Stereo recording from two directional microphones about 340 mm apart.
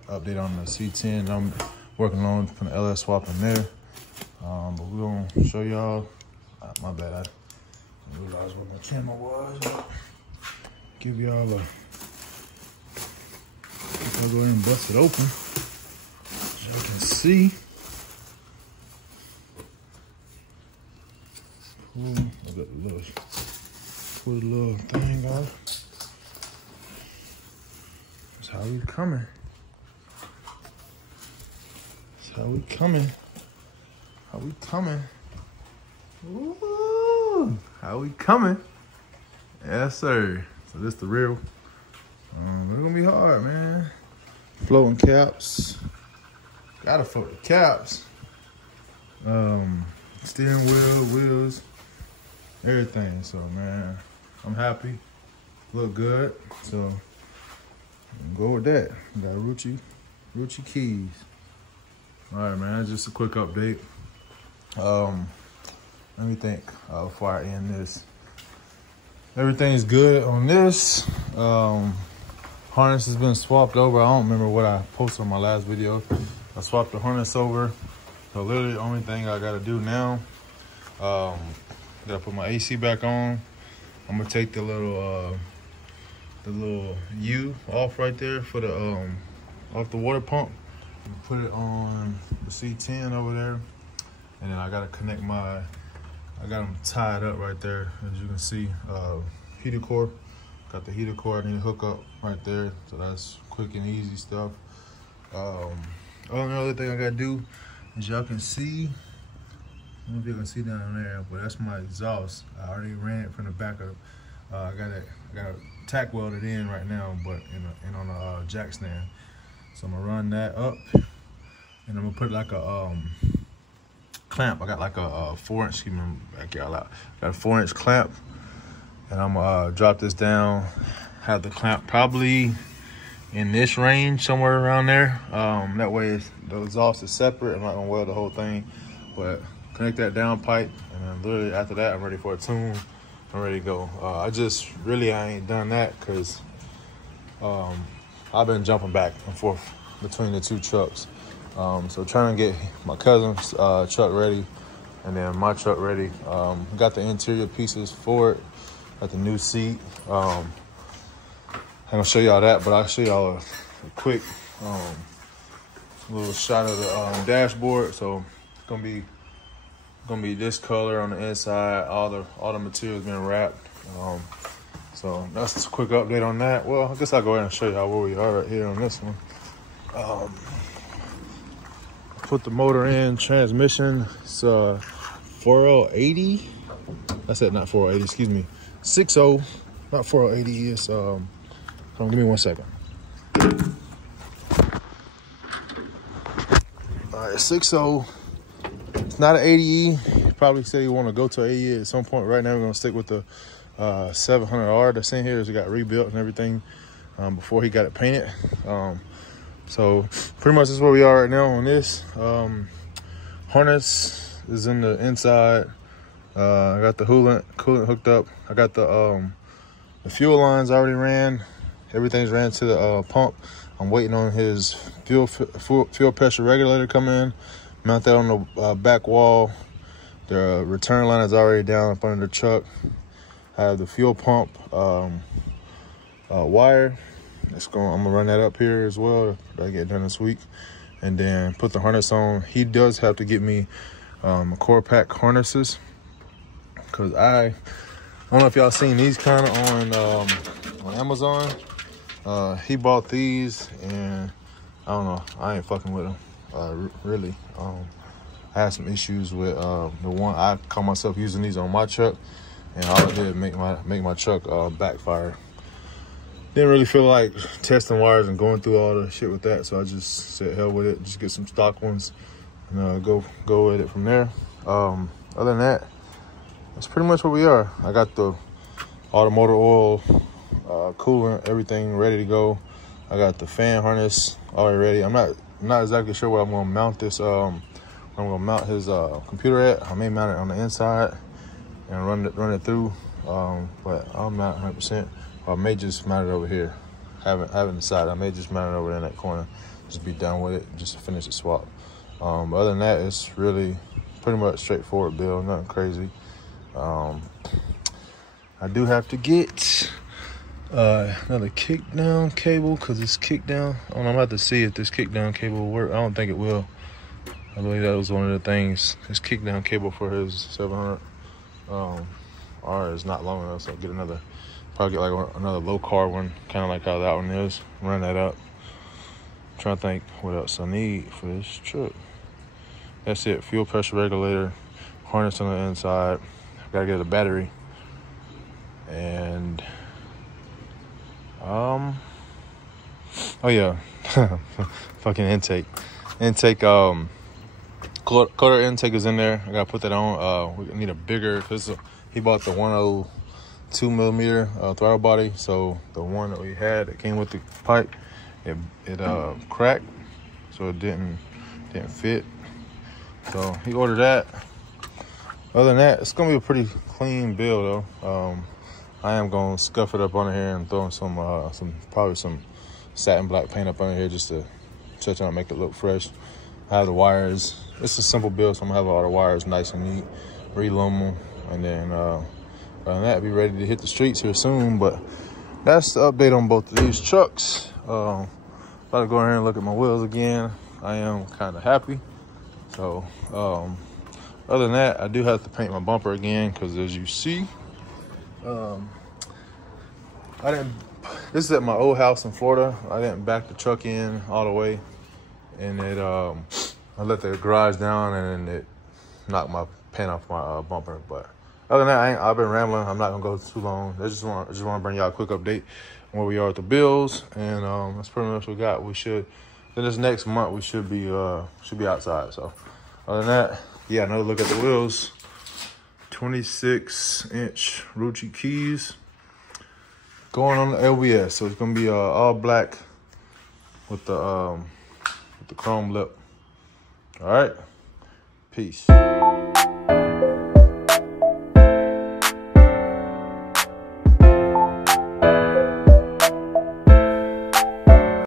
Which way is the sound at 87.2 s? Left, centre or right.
Centre.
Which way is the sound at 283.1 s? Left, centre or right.
Centre.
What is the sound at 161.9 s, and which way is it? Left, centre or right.
Speech, centre.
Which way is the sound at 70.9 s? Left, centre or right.
Left.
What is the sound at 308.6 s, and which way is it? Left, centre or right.
Speech, centre.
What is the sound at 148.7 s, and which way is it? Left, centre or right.
Speech, centre.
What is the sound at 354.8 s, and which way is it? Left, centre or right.
Speech, left.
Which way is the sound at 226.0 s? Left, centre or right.
Left.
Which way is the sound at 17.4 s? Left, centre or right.
Centre.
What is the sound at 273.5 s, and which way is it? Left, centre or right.
Speech, centre.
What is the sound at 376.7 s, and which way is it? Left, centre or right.
Speech, centre.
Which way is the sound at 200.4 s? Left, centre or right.
Left.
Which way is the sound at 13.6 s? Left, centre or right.
Centre.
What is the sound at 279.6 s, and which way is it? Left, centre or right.
Speech, left.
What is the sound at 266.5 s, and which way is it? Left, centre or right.
Speech, left.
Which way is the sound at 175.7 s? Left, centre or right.
Centre.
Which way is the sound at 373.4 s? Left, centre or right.
Left.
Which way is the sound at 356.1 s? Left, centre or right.
Centre.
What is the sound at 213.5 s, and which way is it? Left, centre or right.
A man's voice, left.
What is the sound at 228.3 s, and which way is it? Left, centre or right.
A man's voice, left.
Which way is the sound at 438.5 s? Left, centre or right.
Centre.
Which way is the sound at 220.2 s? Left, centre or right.
Centre.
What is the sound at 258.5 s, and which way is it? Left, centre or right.
Speech, centre.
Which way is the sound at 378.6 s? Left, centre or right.
Left.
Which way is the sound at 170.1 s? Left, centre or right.
Centre.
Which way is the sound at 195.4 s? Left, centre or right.
Right.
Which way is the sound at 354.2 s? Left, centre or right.
Centre.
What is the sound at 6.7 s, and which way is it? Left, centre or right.
Speech, left.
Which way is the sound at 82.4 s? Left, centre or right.
Centre.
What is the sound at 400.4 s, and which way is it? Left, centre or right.
Speech, centre.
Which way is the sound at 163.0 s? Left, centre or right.
Left.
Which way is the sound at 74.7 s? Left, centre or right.
Centre.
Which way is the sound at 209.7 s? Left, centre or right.
Left.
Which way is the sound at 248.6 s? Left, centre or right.
Left.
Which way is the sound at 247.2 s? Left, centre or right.
Left.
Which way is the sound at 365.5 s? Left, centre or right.
Left.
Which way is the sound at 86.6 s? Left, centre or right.
Left.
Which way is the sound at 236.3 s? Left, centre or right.
Left.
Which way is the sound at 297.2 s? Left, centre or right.
Centre.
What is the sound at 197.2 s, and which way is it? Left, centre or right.
Speech, centre.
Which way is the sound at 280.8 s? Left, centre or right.
Centre.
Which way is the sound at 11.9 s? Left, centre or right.
Centre.